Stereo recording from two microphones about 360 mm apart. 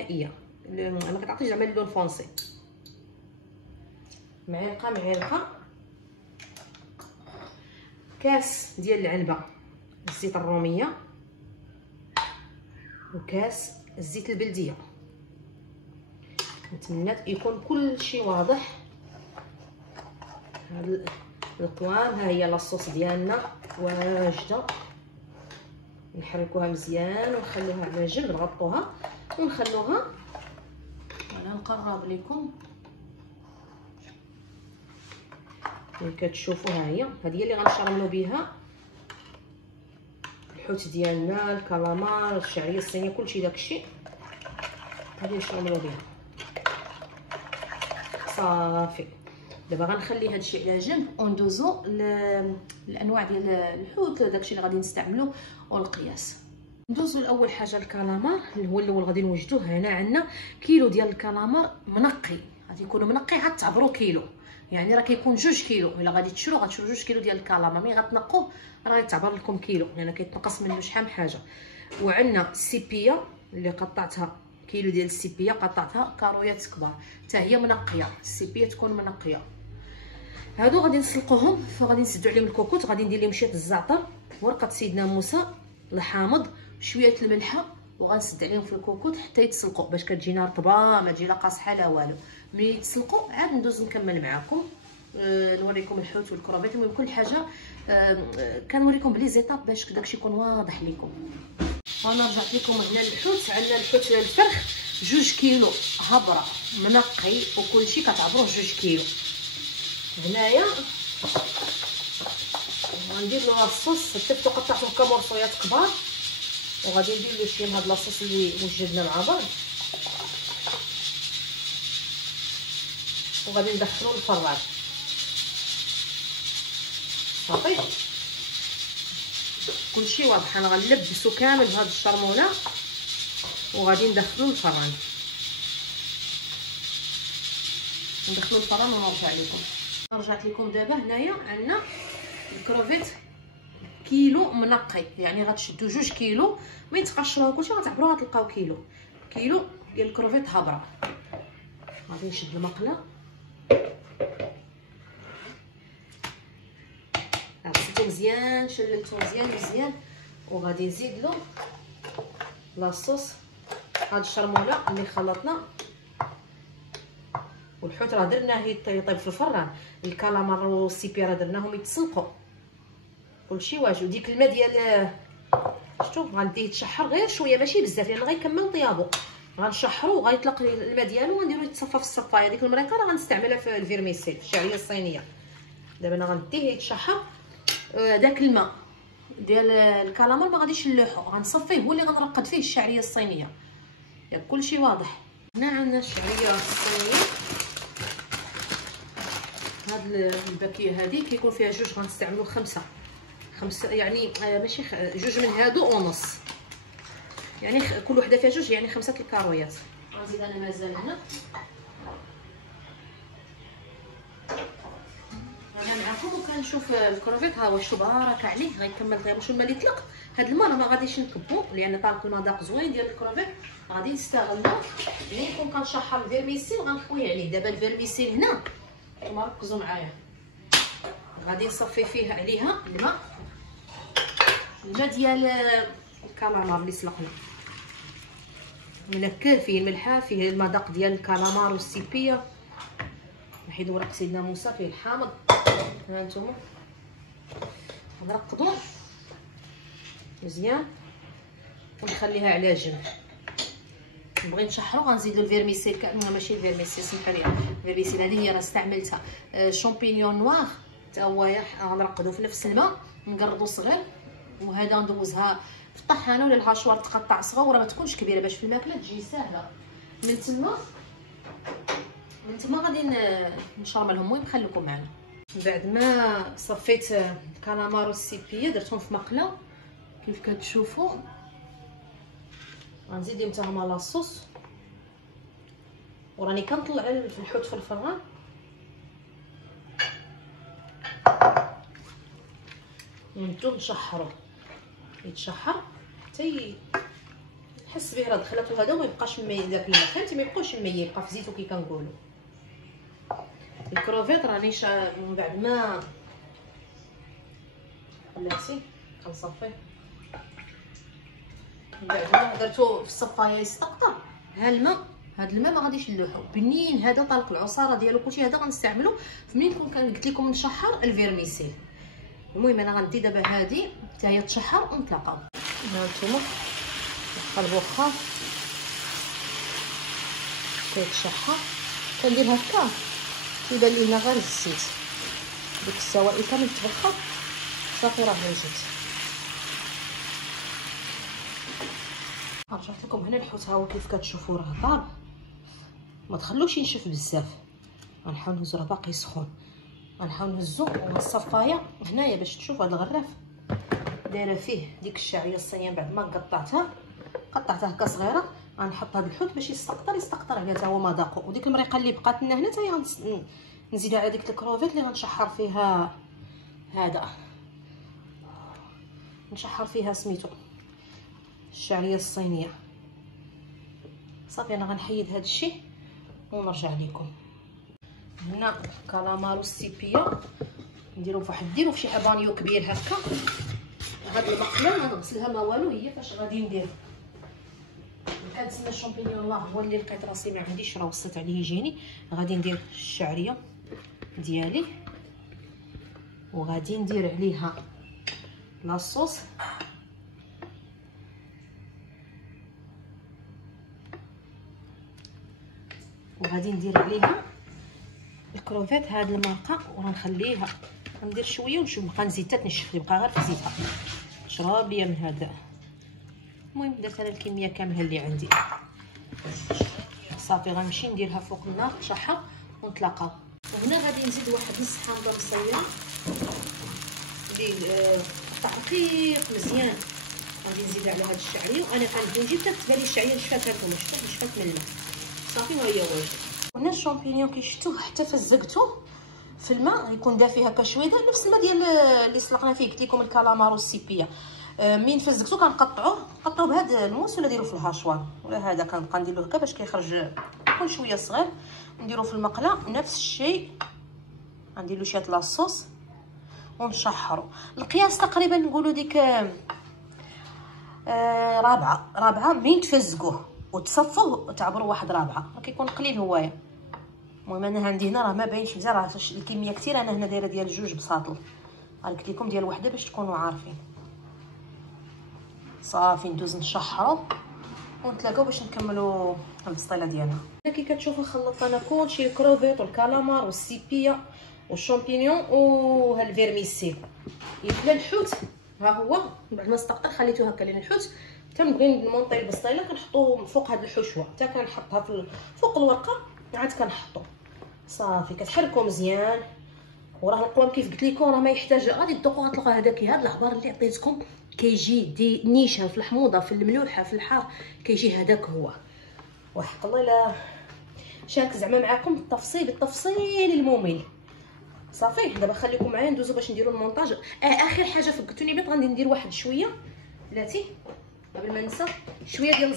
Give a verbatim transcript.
نهائيه، ما كتعطيش زعما اللون فونسي. معلقه معلقه كاس ديال العنبه الزيت الروميه وكاس الزيت البلديه. نتمنى يكون كل شيء واضح. هذا القوام، ها هي لاصوص ديالنا واجده. نحركوها مزيان ونخلوها على جنب، نغطوها ونخلوها. انا نقرب لكم كي كتشوفوا. ها هي هذه هي اللي غنشرملو بها الحوت ديالنا، الكالامار، الشعريه الصينيه، كلشي داكشي غادي نشرملو بها صافي. دابا غنخلي هادشي على جنب وندوزو الانواع ديال الحوت، داكشي اللي غادي نستعملو والقياس. ندوزو الاول حاجه الكالامار اللي هو الاول غادي نوجدوه. هنا عندنا كيلو ديال الكالامار منقي، غادي يكونوا منقي عاد تعبروا كيلو، يعني راه كيكون جوج كيلو. الا غادي تشرو غتشرو جوج كيلو ديال الكالامار، ملي غتنقوه راه غيتعبر لكم كيلو، لان يعني كيتنقص منه شحال من حاجه. وعندنا السيبيه اللي قطعتها كيلو ديال السيبيه، قطعتها كارويات كبار حتى هي منقيه، السيبيه تكون منقيه. هادو غادي نسلقوهم، فغادي نسدو عليهم الكوكوط، غادي ندير لهم شيط الزعتر، ورقه سيدنا موسى الحامض، شويه الملحه، وغنسد عليهم في الكوكوط حتى يتسلقوا باش كتجينا رطبه، ما تجي لا قاصحه لا والو. ملي يتسلقوا عاد ندوز نكمل معكم، أه نوريكم الحوت والكروفيت. المهم كل حاجه أه كنوريكم بلي زيتاب باش داكشي يكون واضح لكم. وانا رجعت لكم هنا الحوت. عندنا الحوت الفرخ جوج كيلو هبره منقي وكلشي كتعبروه جوج كيلو. هنايا غندير له لاصوص، حتى قطعتهم كمرصويات كبار، وغادي ندير له شويه من هاد لاصوص اللي وجدنا مع بعض، وغادي ندخلو للفران صافي. كلشي واضح. انا غنلبسو كامل بهاد الشرمونه وغادي ندخلو للفران، ندخلو للفران ونرجع لكم. رجعت لكم دابا. هنايا عندنا الكروفيت كيلو منقي، يعني غتشدو جوج كيلو، ما يتقشروها كلشي غتعبروها تلقاو كيلو كيلو ديال الكروفيت هابره. غادي نشد المقله، غسلتو مزيان، شللتو مزيان مزيان، وغادي نزيد له لاصوص هاد الشرموله اللي خلطنا. والحوت راه درناه يطيب في الفران، الكالامار والسيبي راه درناهم يتسلقوا، كلشي واجد. وديك الماء ديال شفتوا غنديه يتشحر غير شويه ماشي بزاف، لان غيكمل طيابو. غنشحرو وغيطلق الماء ديالو ونديرو يتصفى في الصفايه. ديك المريقه راه غنستعملها في الفيرميسيل، في الشعريه الصينيه. دابا انا غنديه يتشحر. داك الماء ديال الكالامار ما غاديش نلوحو، غنصفيه، هو اللي غنرقد فيه الشعريه الصينيه. ياك كلشي واضح. هنا عندنا الشعريه الصينيه، هاد الباكيه هذه كيكون فيها جوج، غنستعملو خمسه خمسه يعني ماشي جوج من هادو ونص، يعني كل وحده فيها جوج، يعني خمسه الكارويات. غنزيد انا مازال هنا. انا معكم وكنشوف الكروفيت ها واش تبارك عليه غيكمل طيب. واش الماء اللي طلق، هاد الماء ما غاديش نكبو، لان طالق المذاق زوين ديال الكروفيت، غادي نستغلو. ملي نكون كنشحر الفيرميسيل غنخوي عليه. دابا الفيرميسيل هنا نتوما ركزوا معايا، غادي نصفي فيه عليها الماء، الماء ديال الكالامار اللي سلقنا، منكه فيه الملحه، فيه المذاق ديال الكالامار والسيبيه، نحيد ورق سيدنا موسى، فيه الحامض. ها نتوما نرقدو مزيان ونخليها على جنب. نبغي نشحرو غنزيدو الفيرميسيل، ماشي الفيرميسيل سمحوا لي، الفيرميسيل هذه هي راه استعملتها. آه شامبينيون نوار حتى هو غنرقدو في نفس الماء، نقرضو صغير، وهذا ندوزها في الطحانه ولا الهاشوار تقطع صغيره، ما تكونش كبيره باش في الماكله تجي ساهله. من تما نتوما غادي ان شاء الله لهم. المهم خليكم معنا. بعد ما صفيت الكالامار والسيبيه درتهم في مقله كيف كتشوفوا. غنزيد لهم حتى هما لاصوص وراني كنطلع الحوت في الفران. ونبداو نشحرو يتشحر حتى نحس به راه دخلاتو هذا وما يبقاش مي داك الماء فهمتي، ما يبقاش مي يبقى في زيتو كي كنقولوا. الكروفيط راني شا من بعد ما بلاتي كنصفيه من بعد ما درتو في الصفايه يستقطر ها الماء. هاد الماء ما غاديش نلوحو بنين، هذا طلق العصاره ديالو كلشي هذا غنستعملو منين كون قلت لكم نشحر الفيرميسيل. المهم انا غندي دابا هادي حتى هي تشحر ونتلاقاو. هانتوما نقلبو واخا كيتشحر كندير هكا كيبان لينا غير الزيت ديك السوائل كامل تبخر صافي راه وجدت. رجعت لكم هنا الحوت ها هو كيف كتشوفوا راه طاب، ما تخلوش ينشف بزاف. غنحاول نهزو راه باقي سخون، غنحاول نهزو والصفايه هنايا باش تشوفوا هذا الغراف دايره فيه ديك الشعريه الصينيه. بعد ما قطعتها قطعتها هكا صغيره غنحط هذا الحوت باش يستقطر يستقطر عليها حتى هو مذاقو. وديك المريقه اللي بقات لنا هنا حتى هي نزيدها على ديك الكروفيت اللي غنشحر فيها هذا نشحر فيها سميتو الشعريه الصينيه. صافي انا غنحيد هذا الشيء ونرجع لكم. هنا كالامار والسيبيه نديرو فواحد نديرو فشي حبانيو كبير هكا. هاد المقله غنغسلها ما والو، هي فاش غادي ندير كنتسنى الشامبينيون. الله هو اللي لقيت راسي ما عنديش راه وصيت عليه يجيني. غادي ندير الشعريه ديالي وغادي ندير عليها لاصوص وغادي ندير عليها الكروفيت هاد المرقه وغنخليها ندير شويه ونشوف بقى نزيد حتى تنشف يبقى غير في زيتها شراب ليا من هذا. المهم درت انا الكميه كامله اللي عندي صافي غنمشي نديرها فوق النار تشحر ونتلاقاو. وهنا غادي نزيد واحد نص حامضه مصيه ديال رقيق مزيان غادي نزيد على هاد الشعريه. وانا كنبغي نجيب حتى تبان لي الشعريه نشفات هكا نشفات نشفات من الماء صافي وهي واجده. هنا الشامبينيون كي شفتوه حتى فزقته في الماء يكون دافي هكا شويه نفس الماء ديال اللي سلقنا فيه قلت لكم الكالامار والسيبيه. منين فزقتو كنقطعوه نقطعوه بهذا الموس ولا نديرو في الهاشوار ولا هذا كنبقى ندير له هكا باش كيخرج يكون شويه صغير. نديرو في المقله نفس الشيء غندير له شويه لاصوص ونشحرو. القياس تقريبا نقولوا ديك آه رابعه رابعه منين تفزقوه وتصفوه تعبروا واحد رابعه راه كيكون قليل هوايه. المهم انا عندي هنا راه ما باينش مزيان راه الكميه كثيره. انا هنا دايره ديال جوج بساطل قلت لكم ديال وحده باش تكونوا عارفين. صافي ندوز نشحرو ونتلاقاو باش نكملوا البسطيله ديالنا. كي كتشوفوا خلطت انا كلشي الكروفيت والكالامار والسيبيه والشامبينيون وهالفيرميسيل. يبدا الحوت ها هو بعد ما استقطر خليته هكا لان الحوت تنبغي نمونطي البسطيله كنحطو فوق هاد الحشوه حتى كنحطها في فوق الورقه عاد كنحطو صافي كتحركو مزيان. وراه القوام كيف قلت لكم راه ما يحتاج غادي تذوقوا غتلقاو هذاك هاد الاخبار اللي عطيتكم كيجي دي نيشه في الحموضه في الملوحه في الحار كيجي هذاك هو. وحق الله الا شاك زعما معاكم بالتفصيل بالتفصيل الممل. صافي دابا خليكم معايا ندوزو باش نديرو المونتاج. آه اخر حاجه فكرتوني بيت غادي ندير واحد شويه بلاتي قبل ما ننسى شويه ديال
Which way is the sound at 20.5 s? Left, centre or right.
Centre.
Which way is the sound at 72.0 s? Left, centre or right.
Left.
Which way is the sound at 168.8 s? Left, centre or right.
Left.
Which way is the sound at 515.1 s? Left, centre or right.
Centre.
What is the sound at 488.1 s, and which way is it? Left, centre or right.
A woman's voice, left.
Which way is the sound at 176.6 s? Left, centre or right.
Left.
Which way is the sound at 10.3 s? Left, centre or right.
Left.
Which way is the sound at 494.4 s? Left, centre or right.
Left.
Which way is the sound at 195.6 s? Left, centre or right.
Left.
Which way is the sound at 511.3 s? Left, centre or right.
Centre.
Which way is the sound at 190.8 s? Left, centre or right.
Left.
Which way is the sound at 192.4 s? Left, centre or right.
Left.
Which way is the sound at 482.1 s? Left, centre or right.
Left.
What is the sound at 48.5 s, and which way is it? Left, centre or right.
A woman's voice, left.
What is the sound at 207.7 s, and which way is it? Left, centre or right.
A woman's voice, left.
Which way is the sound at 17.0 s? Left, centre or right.
Left.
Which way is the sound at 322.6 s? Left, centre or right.
Left.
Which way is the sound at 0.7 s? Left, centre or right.
Left.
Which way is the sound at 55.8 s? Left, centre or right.
Left.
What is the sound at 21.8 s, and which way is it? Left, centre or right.
Speech, left.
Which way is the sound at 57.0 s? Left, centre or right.
Left.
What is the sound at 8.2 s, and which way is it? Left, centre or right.
Speech, left.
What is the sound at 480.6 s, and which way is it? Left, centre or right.
A woman's voice, left.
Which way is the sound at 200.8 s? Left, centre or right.
Left.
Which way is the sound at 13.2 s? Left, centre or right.
Left.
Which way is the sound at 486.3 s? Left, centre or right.
Left.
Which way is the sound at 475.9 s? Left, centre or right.
Centre.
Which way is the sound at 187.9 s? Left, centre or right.
Left.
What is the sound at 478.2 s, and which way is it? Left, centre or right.
A woman's voice, centre.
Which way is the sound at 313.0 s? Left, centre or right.
Centre.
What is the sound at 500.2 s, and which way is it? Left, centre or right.
Speech, left.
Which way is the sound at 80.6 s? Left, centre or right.
Left.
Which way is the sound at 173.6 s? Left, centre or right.
Left.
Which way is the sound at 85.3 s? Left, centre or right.
Left.